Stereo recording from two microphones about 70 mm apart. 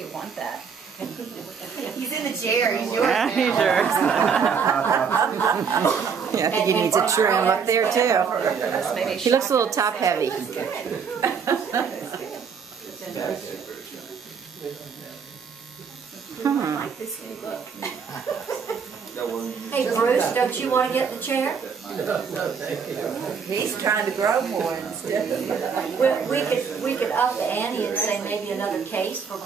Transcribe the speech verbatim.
You want that. He's in the chair. He's yours. Yeah, he's yours. Yeah, I think he needs a trim up there too. He looks a little top heavy. Hmm. I like this new look. Hey Bruce, don't you want to get in the chair? No, no, thank you. He's trying to grow more instead of. We, we could we could up the ante and say maybe another case for.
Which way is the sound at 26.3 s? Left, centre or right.
Left.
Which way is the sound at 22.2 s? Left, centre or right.
Centre.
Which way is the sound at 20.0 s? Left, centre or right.
Left.